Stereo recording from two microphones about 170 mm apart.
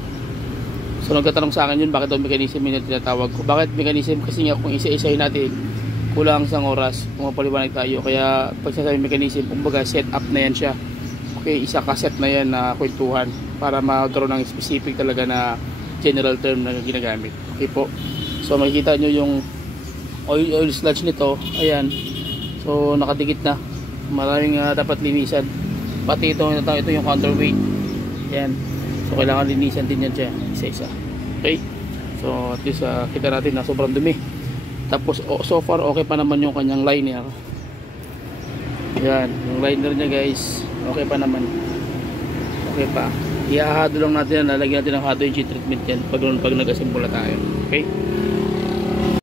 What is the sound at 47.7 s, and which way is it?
Speech, 15° right (ahead or behind).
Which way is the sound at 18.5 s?
25° right (ahead or behind).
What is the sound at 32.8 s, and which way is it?
Speech, 5° right (ahead or behind).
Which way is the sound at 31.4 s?
10° right (ahead or behind).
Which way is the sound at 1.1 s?
20° right (ahead or behind).